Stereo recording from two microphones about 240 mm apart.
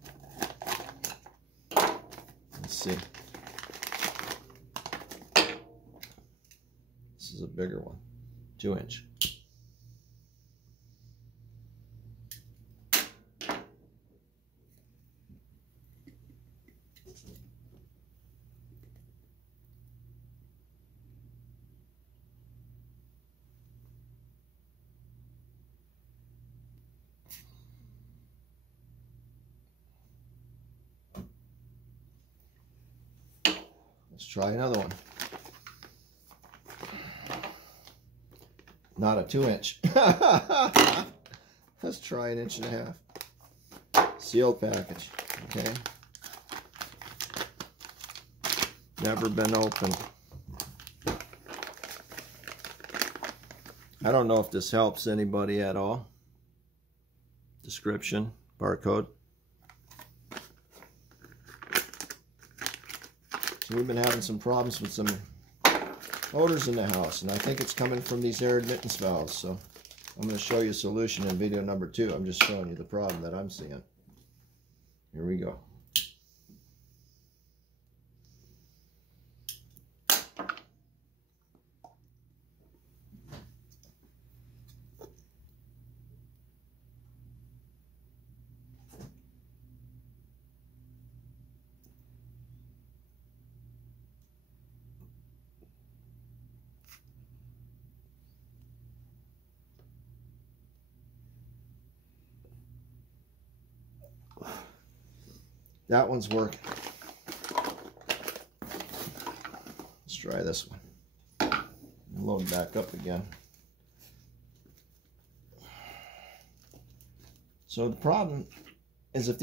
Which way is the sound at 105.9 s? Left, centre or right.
Right.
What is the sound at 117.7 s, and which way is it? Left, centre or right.
Speech, right.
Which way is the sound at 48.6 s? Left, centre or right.
Centre.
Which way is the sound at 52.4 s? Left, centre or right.
Centre.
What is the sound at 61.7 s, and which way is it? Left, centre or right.
Crumpling, centre.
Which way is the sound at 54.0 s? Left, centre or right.
Right.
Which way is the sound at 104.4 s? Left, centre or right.
Centre.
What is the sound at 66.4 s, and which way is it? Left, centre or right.
Speech, right.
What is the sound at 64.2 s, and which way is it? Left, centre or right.
Speech, right.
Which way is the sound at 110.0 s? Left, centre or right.
Right.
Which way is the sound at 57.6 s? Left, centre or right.
Centre.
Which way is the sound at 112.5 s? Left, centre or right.
Right.